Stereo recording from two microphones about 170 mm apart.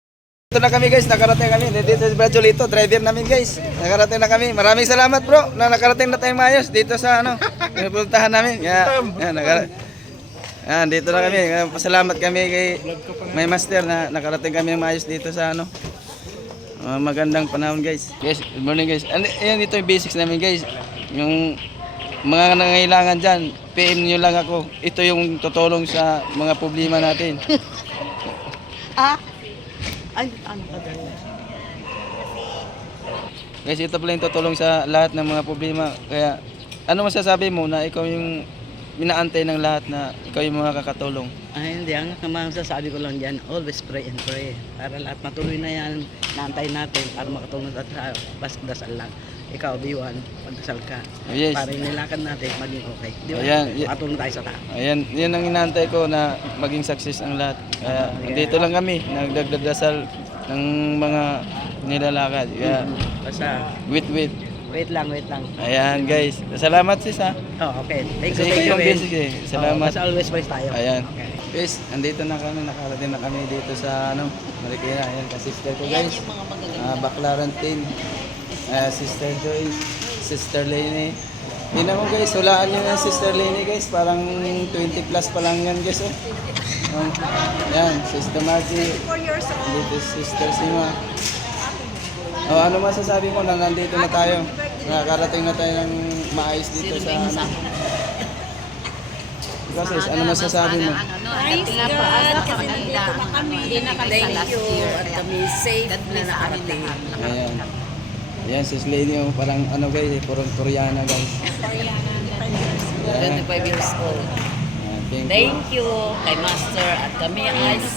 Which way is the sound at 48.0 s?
10° right (ahead or behind).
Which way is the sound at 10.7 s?
Centre (ahead or behind).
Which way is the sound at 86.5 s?
40° right (ahead or behind).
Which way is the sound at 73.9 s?
15° left (ahead or behind).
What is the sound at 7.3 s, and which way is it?
Speech, 25° right (ahead or behind).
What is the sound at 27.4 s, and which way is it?
Speech, 20° right (ahead or behind).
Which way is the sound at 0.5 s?
10° left (ahead or behind).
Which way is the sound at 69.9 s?
20° right (ahead or behind).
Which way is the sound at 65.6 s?
5° left (ahead or behind).